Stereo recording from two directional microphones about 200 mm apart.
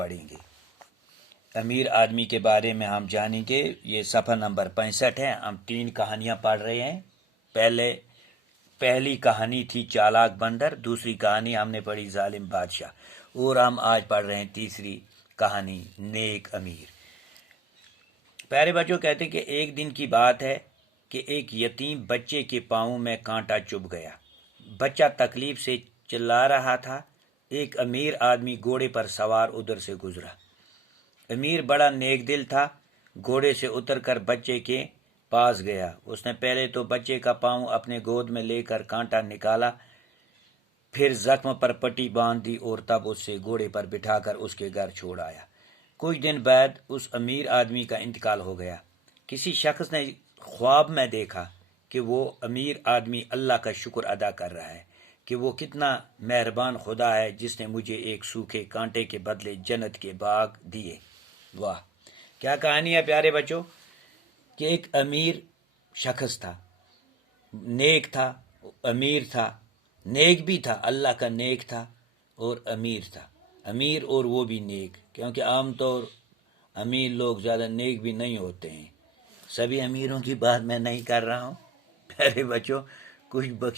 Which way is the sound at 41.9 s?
10° left (ahead or behind).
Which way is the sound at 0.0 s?
15° left (ahead or behind).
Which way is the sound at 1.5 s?
15° left (ahead or behind).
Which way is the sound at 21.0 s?
10° left (ahead or behind).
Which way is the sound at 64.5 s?
20° left (ahead or behind).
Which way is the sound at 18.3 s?
5° left (ahead or behind).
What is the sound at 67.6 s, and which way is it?
Speech, 25° left (ahead or behind).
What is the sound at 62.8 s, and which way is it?
Speech, centre (ahead or behind).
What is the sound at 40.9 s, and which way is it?
Speech, 15° left (ahead or behind).